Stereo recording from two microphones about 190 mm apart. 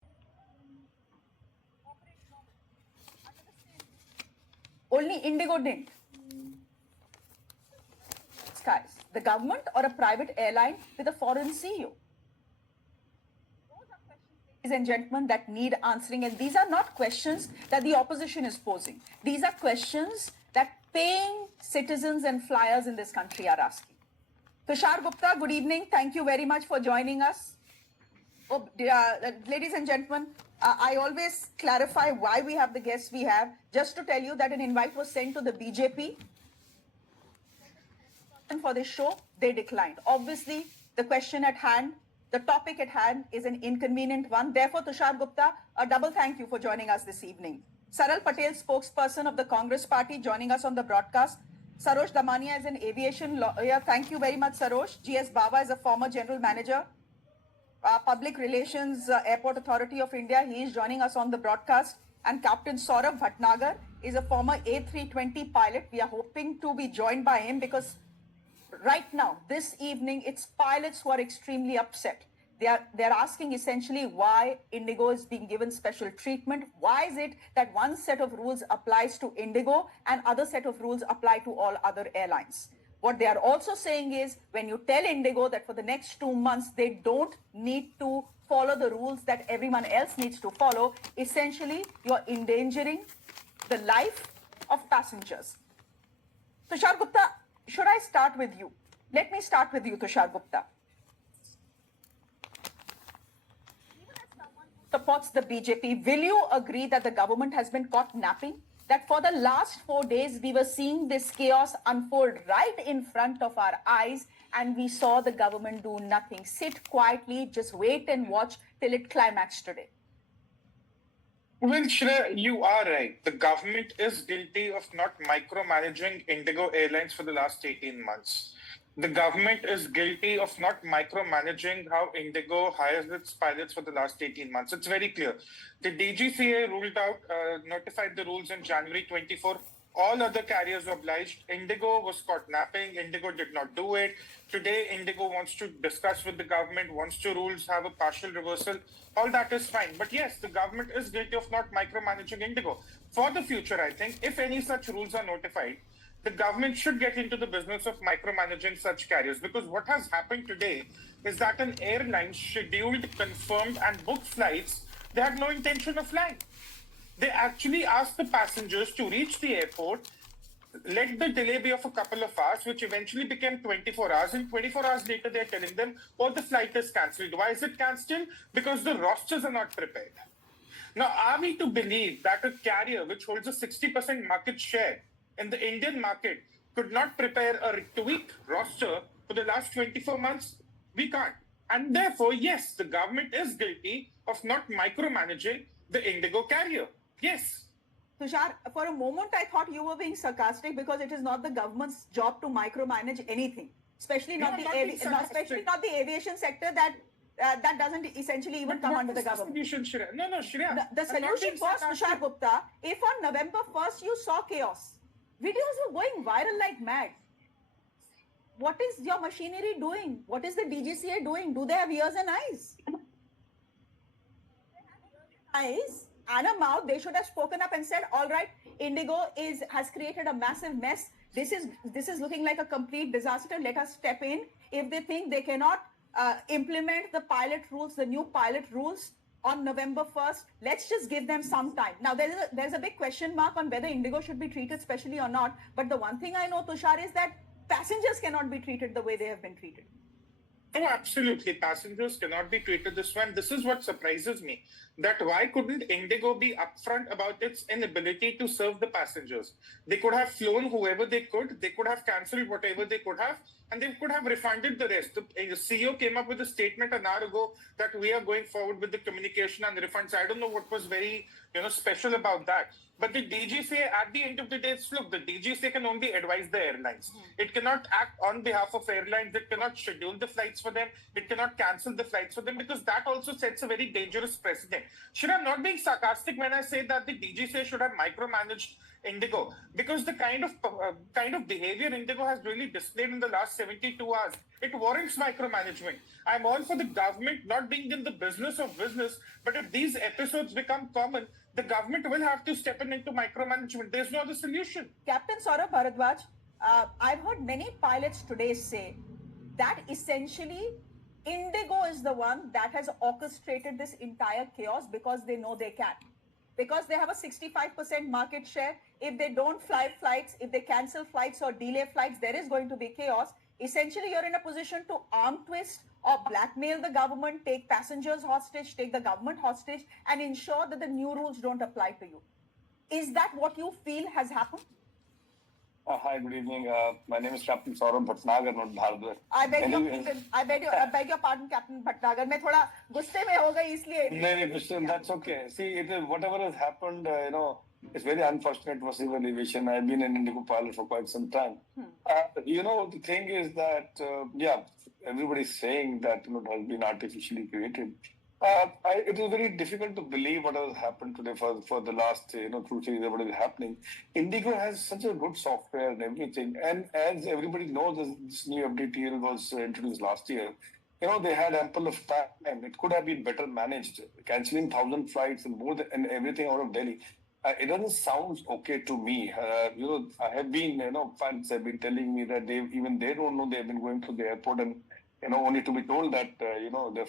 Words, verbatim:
Only Indigo didn't. Skies, the government or a private airline with a foreign C E O? Ladies and gentlemen, that need answering, and these are not questions that the opposition is posing. These are questions that paying citizens and flyers in this country are asking. Tushar Gupta, good evening. Thank you very much for joining us. Oh, uh, ladies and gentlemen, uh, I always clarify why we have the guests we have. Just to tell you that an invite was sent to the B J P and for this show, they declined. Obviously, the question at hand, the topic at hand is an inconvenient one. Therefore, Tushar Gupta, a double thank you for joining us this evening. Saral Patel, spokesperson of the Congress Party, joining us on the broadcast. Sarosh Damania is an aviation lawyer. Thank you very much, Sarosh. G S Baba is a former general manager, uh, Public Relations uh, Airport Authority of India. He is joining us on the broadcast. And Captain Saurabh Bhatnagar is a former A three twenty pilot. We are hoping to be joined by him because right now, this evening, it's pilots who are extremely upset. They are, they are asking essentially why Indigo is being given special treatment. Why is it that one set of rules applies to Indigo and other set of rules apply to all other airlines? What they are also saying is when you tell Indigo that for the next two months, they don't need to follow the rules that everyone else needs to follow, essentially, you're endangering the life of passengers. Tushar Gupta, should I start with you? Let me start with you, Tushar Gupta. Supports the B J P, will you agree that the government has been caught napping? That for the last four days, we were seeing this chaos unfold right in front of our eyes, and we saw the government do nothing. Sit quietly, just wait and watch till it climaxed today. Well, Shreya, you are right. The government is guilty of not micromanaging Indigo Airlines for the last eighteen months. The government is guilty of not micromanaging how Indigo hires its pilots for the last eighteen months. It's very clear. The D G C A ruled out, uh, notified the rules in January twenty-fourth. All other carriers obliged. Indigo was caught napping. Indigo did not do it. Today, Indigo wants to discuss with the government, wants to rules have a partial reversal. All that is fine. But yes, the government is guilty of not micromanaging Indigo. For the future, I think, if any such rules are notified, the government should get into the business of micromanaging such carriers, because what has happened today is that an airline scheduled, confirmed and booked flights they had no intention of flying. They actually asked the passengers to reach the airport, let the delay be of a couple of hours, which eventually became twenty-four hours. And twenty-four hours later, they're telling them, oh, the flight is cancelled. Why is it cancelled? Because the rosters are not prepared. Now, are we to believe that a carrier which holds a sixty percent market share in the Indian market could not prepare a tweaked roster for the last twenty-four months? We can't. And therefore, yes, the government is guilty of not micromanaging the Indigo carrier. Yes, Tushar, for a moment I thought you were being sarcastic because it is not the government's job to micromanage anything, especially not the avi- not, especially not the aviation sector that uh, that doesn't essentially even but come under the government. Shreya. No, no, Shreya. The, the solution was, Tushar Gupta, if on November first you saw chaos, videos were going viral like mad. What is your machinery doing? What is the D G C A doing? Do they have ears and eyes? Eyes and a mouth. They should have spoken up and said, all right, Indigo is has created a massive mess. This is this is looking like a complete disaster. Let us step in. If they think they cannot uh, implement the pilot rules, the new pilot rules on November first, let's just give them some time. Now, there's a, there's a big question mark on whether Indigo should be treated specially or not. But the one thing I know, Tushar, is that passengers cannot be treated the way they have been treated. Oh, absolutely. Passengers cannot be treated this way. And this is what surprises me, that why couldn't Indigo be upfront about its inability to serve the passengers? They could have flown whoever they could. They could have cancelled whatever they could have, and they could have refunded the rest. The C E O came up with a statement an hour ago that we are going forward with the communication and the refunds. I don't know what was very, you know, special about that. But the D G C A, at the end of the day, look, the D G C A can only advise the airlines. Mm. It cannot act on behalf of airlines. It cannot schedule the flights for them. It cannot cancel the flights for them, because that also sets a very dangerous precedent. Should I'm not being sarcastic when I say that the D G C A should have micromanaged Indigo, because the kind of uh, kind of behavior Indigo has really displayed in the last seventy-two hours, it warrants micromanagement. I'm all for the government not being in the business of business, but if these episodes become common, the government will have to step in into micromanagement. There's no other solution. Captain Saurabh Bharadwaj, uh, I've heard many pilots today say that essentially Indigo is the one that has orchestrated this entire chaos because they know they can. Because they have a sixty-five percent market share. If they don't fly flights, if they cancel flights or delay flights, there is going to be chaos. Essentially, you're in a position to arm twist or blackmail the government, take passengers hostage, take the government hostage, and ensure that the new rules don't apply to you. Is that what you feel has happened? Uh, hi, good evening. Uh, my name is Captain Saurabh Bhatnagar, not Bharadwaj. I beg your pardon. I beg your, I beg your pardon, Captain Bhatnagar. मैं थोड़ा गुस्से में हो गई इसलिए. नहीं नहीं गुस्से. That's okay. See, it is whatever has happened. Uh, you know, it's very unfortunate for civil aviation. I've been an Indigo pilot for quite some time. Hmm. Uh, you know, the thing is that uh, yeah, everybody's saying that you know, it has been artificially created. Uh, I, it is very difficult to believe what has happened today for for the last, you know, two, three years, what is happening. Indigo has such a good software and everything. And as everybody knows, this new update T L was introduced last year. You know, they had ample of time. It could have been better managed. Cancelling one thousand flights and more than, and everything out of Delhi. Uh, it doesn't sound okay to me. Uh, you know, I have been, you know, fans have been telling me that they even they don't know they've been going to the airport and, you know, only to be told that, uh, you know, they're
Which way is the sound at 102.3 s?
35° left (ahead or behind).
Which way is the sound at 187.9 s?
10° right (ahead or behind).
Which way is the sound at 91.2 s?
5° right (ahead or behind).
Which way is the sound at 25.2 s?
Centre (ahead or behind).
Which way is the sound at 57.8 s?
Centre (ahead or behind).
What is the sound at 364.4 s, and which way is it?
Speech, 5° right (ahead or behind).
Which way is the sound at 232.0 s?
5° right (ahead or behind).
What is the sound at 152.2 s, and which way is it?
Speech, 5° right (ahead or behind).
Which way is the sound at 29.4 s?
5° right (ahead or behind).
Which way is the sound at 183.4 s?
5° right (ahead or behind).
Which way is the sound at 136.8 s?
Centre (ahead or behind).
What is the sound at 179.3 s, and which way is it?
Speech, 5° right (ahead or behind).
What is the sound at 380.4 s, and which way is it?
Speech, 5° right (ahead or behind).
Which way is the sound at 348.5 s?
5° right (ahead or behind).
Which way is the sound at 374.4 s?
5° right (ahead or behind).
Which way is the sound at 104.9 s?
5° right (ahead or behind).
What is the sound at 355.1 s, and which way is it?
A man's voice, 5° right (ahead or behind).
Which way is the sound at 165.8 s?
Centre (ahead or behind).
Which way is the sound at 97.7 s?
5° right (ahead or behind).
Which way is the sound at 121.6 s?
Centre (ahead or behind).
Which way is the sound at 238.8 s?
5° right (ahead or behind).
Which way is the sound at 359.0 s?
5° right (ahead or behind).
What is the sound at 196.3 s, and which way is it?
Speech, 5° right (ahead or behind).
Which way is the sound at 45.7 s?
Centre (ahead or behind).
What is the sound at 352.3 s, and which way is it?
A man's voice, 5° right (ahead or behind).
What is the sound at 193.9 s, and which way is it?
Speech, 5° right (ahead or behind).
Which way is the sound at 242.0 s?
5° right (ahead or behind).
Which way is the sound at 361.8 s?
5° right (ahead or behind).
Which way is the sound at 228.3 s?
5° right (ahead or behind).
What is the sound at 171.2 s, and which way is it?
Speech, centre (ahead or behind).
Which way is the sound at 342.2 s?
5° right (ahead or behind).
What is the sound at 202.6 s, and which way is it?
Speech, 5° right (ahead or behind).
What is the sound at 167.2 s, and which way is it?
Speech, 5° right (ahead or behind).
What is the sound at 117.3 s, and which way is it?
A man's voice, centre (ahead or behind).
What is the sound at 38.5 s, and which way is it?
A woman's voice, centre (ahead or behind).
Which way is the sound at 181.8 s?
10° right (ahead or behind).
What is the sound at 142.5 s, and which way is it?
Speech, 5° right (ahead or behind).